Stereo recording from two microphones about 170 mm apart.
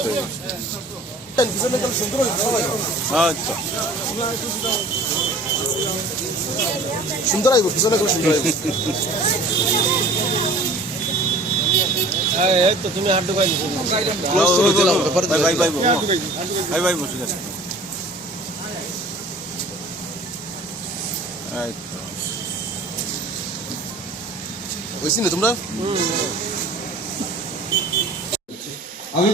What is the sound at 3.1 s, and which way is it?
Speech, centre (ahead or behind).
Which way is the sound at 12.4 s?
35° right (ahead or behind).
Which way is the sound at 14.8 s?
Centre (ahead or behind).